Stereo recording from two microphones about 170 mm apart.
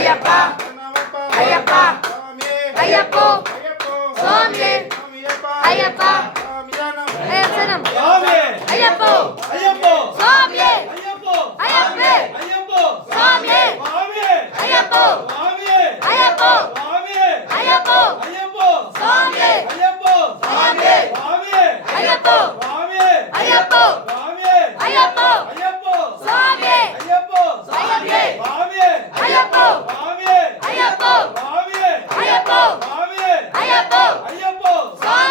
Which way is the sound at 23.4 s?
15° left (ahead or behind).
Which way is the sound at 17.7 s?
15° left (ahead or behind).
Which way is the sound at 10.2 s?
10° left (ahead or behind).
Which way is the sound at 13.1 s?
10° left (ahead or behind).